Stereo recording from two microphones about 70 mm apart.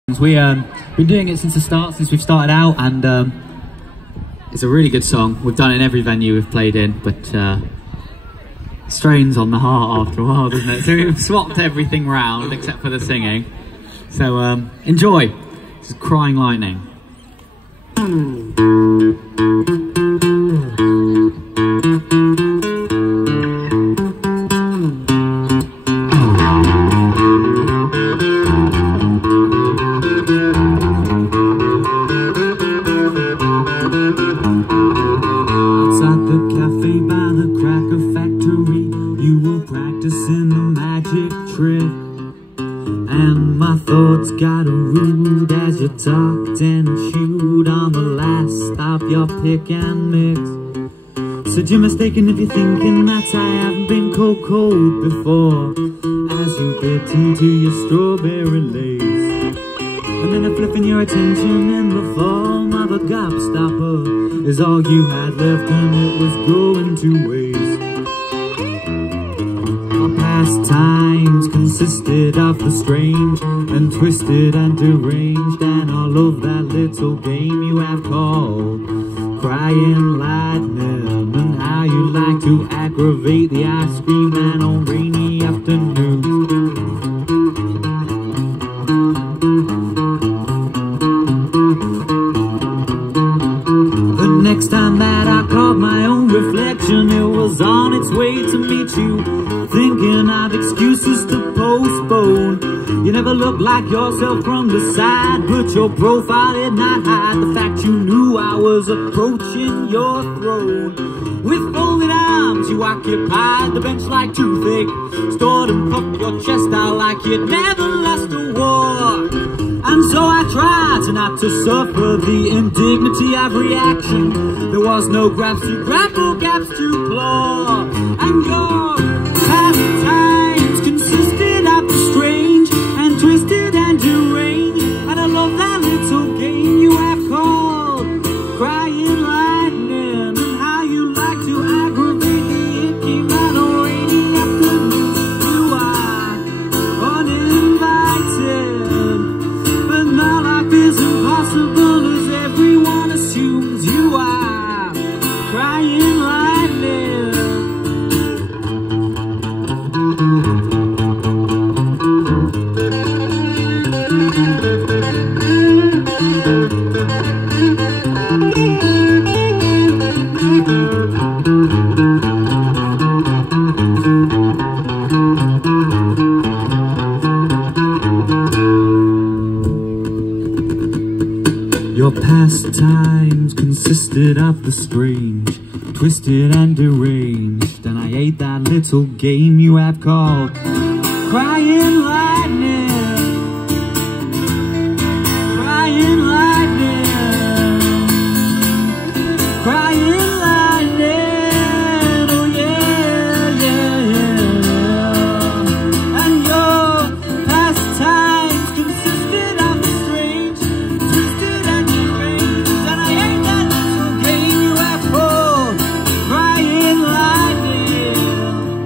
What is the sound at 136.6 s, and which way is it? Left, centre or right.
Music, left.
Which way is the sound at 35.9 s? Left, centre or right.
Left.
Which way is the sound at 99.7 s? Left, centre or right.
Right.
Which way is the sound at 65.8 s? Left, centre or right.
Right.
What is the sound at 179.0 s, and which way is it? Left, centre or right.
Music, centre.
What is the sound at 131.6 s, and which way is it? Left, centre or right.
Music, left.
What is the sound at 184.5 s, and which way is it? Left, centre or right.
Mantra, left.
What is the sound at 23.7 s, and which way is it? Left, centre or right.
Music, left.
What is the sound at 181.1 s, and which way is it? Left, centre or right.
Music, left.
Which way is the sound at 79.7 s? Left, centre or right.
Left.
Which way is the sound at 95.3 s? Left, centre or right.
Left.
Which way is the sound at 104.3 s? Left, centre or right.
Left.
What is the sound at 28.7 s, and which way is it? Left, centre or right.
Music, right.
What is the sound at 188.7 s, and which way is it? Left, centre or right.
Mantra, left.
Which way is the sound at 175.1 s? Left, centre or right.
Right.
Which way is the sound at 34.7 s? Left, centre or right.
Right.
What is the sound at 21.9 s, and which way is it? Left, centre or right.
Music, left.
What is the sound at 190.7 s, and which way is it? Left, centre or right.
Music, left.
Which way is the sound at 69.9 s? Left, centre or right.
Left.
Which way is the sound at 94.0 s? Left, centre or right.
Left.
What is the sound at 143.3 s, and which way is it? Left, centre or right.
Music, left.